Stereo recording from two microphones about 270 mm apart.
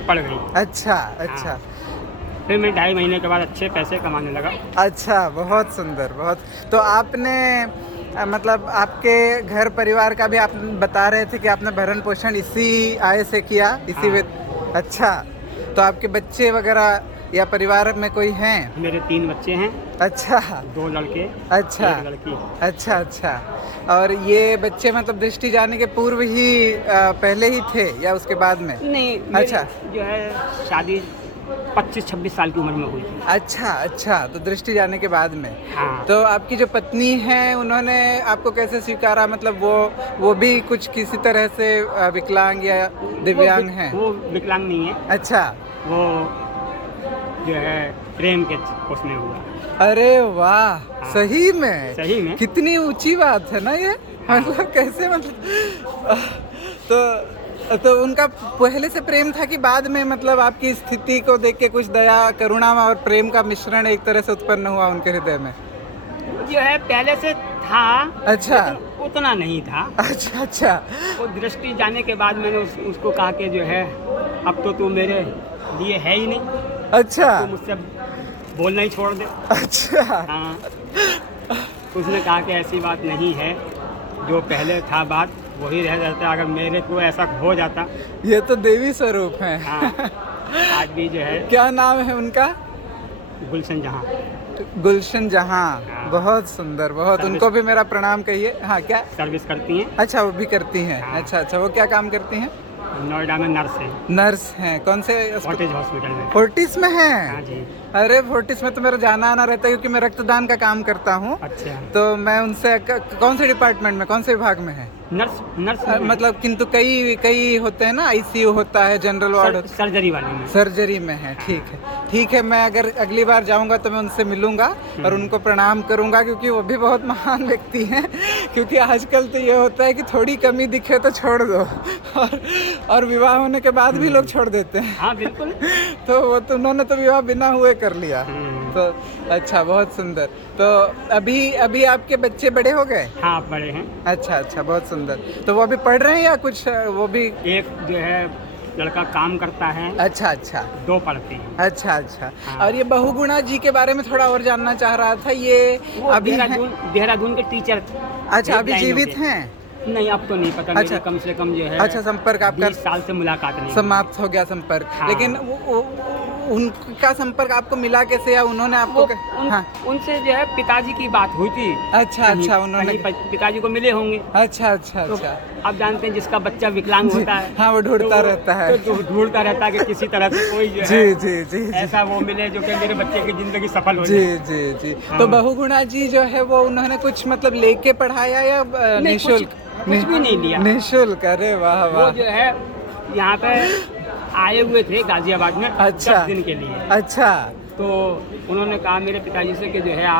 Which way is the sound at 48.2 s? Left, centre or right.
Centre.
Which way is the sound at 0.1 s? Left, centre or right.
Centre.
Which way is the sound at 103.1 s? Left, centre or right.
Centre.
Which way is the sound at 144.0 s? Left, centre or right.
Centre.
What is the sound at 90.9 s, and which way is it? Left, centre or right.
Speech, centre.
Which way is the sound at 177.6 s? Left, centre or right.
Right.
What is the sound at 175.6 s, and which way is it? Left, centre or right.
Speech, centre.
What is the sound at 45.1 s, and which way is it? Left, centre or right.
A woman's voice, centre.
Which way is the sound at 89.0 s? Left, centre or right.
Centre.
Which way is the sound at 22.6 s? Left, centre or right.
Centre.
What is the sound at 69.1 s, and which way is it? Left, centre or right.
Speech, centre.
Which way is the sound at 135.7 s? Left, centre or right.
Centre.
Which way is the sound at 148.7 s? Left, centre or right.
Centre.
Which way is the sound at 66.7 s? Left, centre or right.
Centre.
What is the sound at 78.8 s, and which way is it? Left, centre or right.
Speech, centre.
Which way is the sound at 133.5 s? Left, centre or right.
Right.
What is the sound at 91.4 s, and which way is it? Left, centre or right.
Speech, centre.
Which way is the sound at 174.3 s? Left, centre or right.
Right.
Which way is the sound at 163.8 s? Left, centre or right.
Centre.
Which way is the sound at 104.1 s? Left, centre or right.
Centre.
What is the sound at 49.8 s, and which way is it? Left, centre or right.
Speech, right.